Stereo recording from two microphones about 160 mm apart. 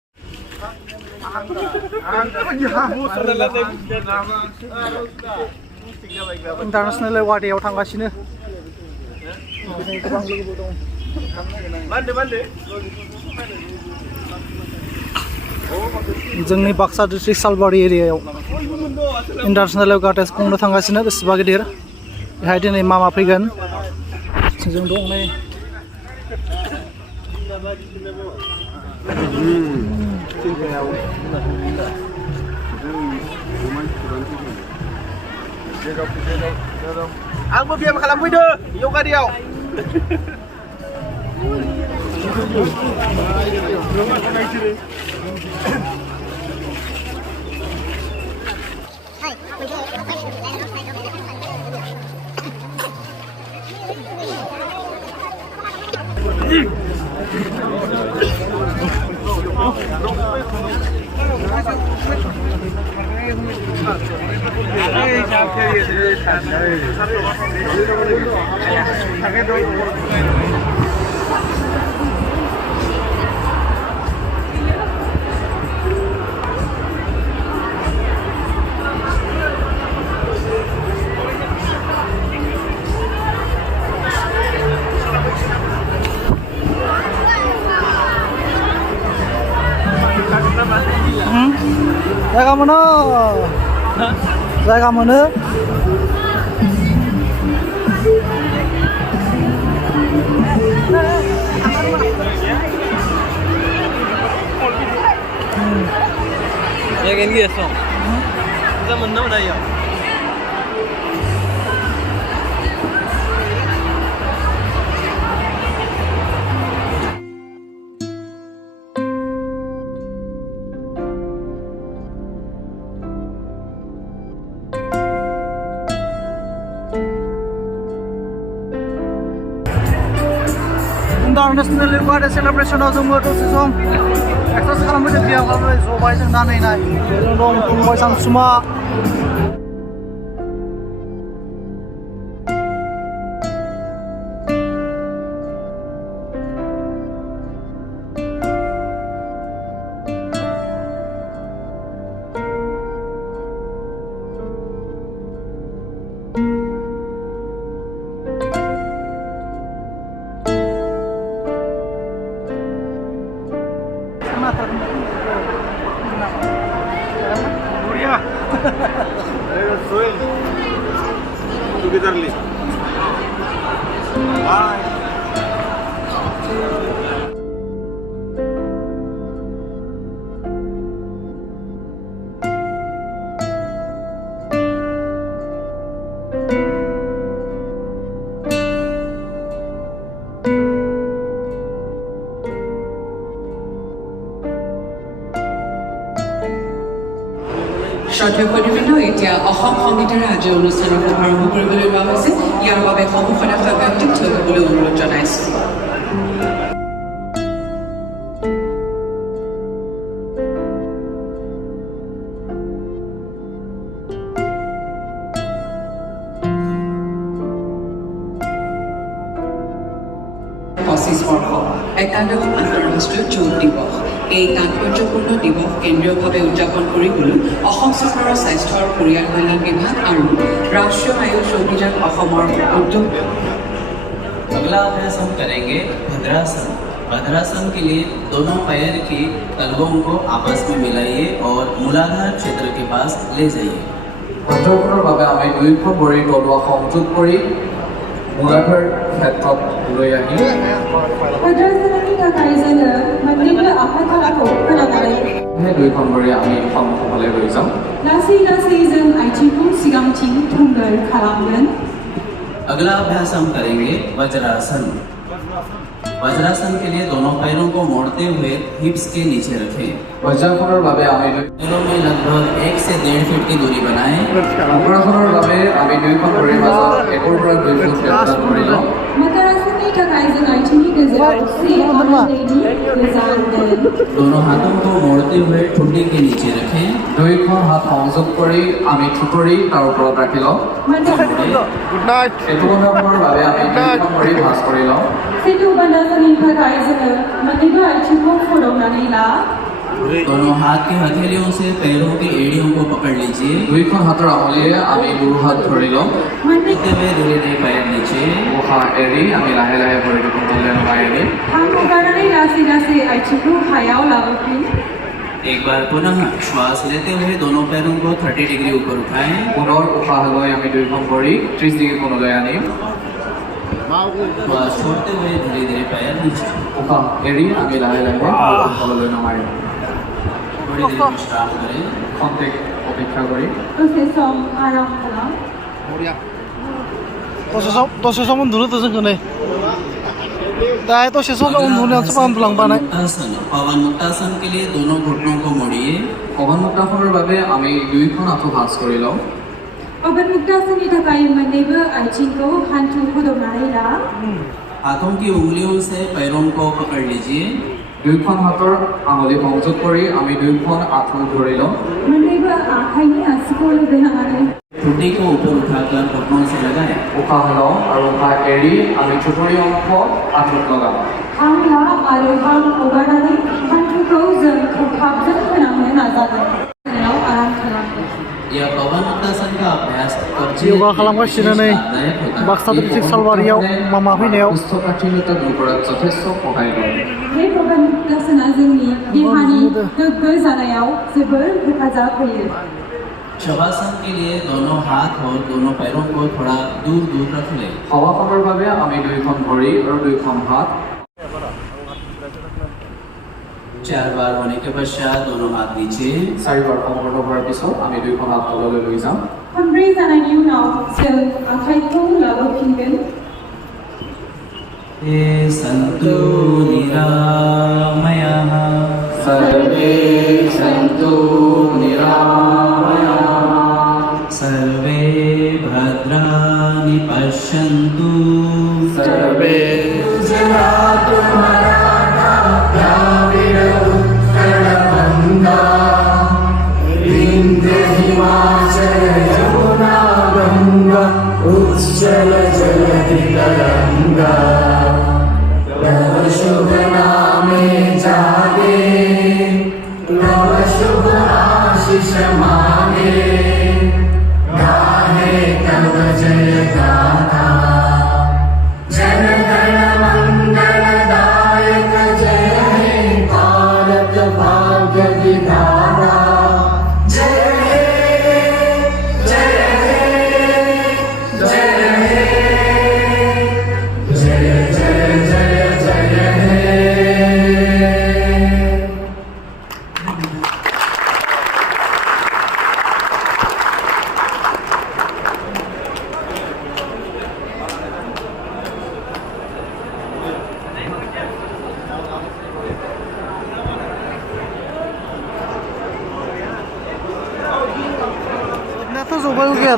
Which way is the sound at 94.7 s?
10° left (ahead or behind).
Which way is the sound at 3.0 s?
30° left (ahead or behind).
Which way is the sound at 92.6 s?
20° left (ahead or behind).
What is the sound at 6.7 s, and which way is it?
Speech, centre (ahead or behind).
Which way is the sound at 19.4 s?
10° left (ahead or behind).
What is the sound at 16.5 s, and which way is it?
Speech, 5° left (ahead or behind).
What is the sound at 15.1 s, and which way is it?
Vehicle, centre (ahead or behind).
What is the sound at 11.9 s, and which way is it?
Speech, centre (ahead or behind).